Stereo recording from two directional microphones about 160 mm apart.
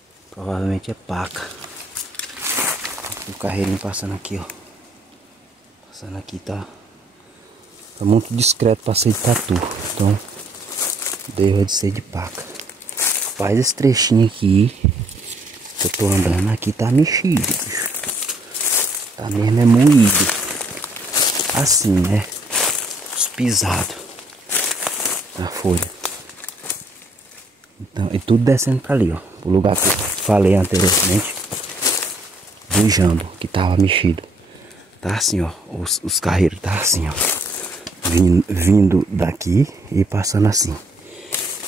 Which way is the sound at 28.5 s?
15° right (ahead or behind).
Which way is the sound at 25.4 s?
25° right (ahead or behind).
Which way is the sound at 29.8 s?
5° right (ahead or behind).